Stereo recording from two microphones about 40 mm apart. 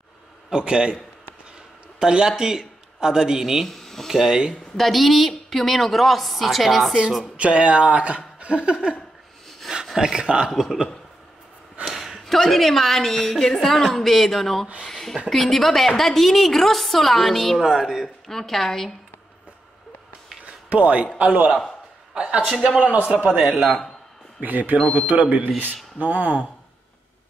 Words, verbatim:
Ok, tagliati a dadini, ok? Dadini più o meno grossi, a cioè cazzo. Nel senso... Cioè a... a cavolo. Togli le mani, che sennò non vedono. Quindi vabbè, dadini grossolani. Grossolani. Ok. Poi, allora, accendiamo la nostra padella. Che piano cottura bellissimo. No.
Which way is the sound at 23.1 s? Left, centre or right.
Centre.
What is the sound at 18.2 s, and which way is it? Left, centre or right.
A woman's voice, centre.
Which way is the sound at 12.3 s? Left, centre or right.
Centre.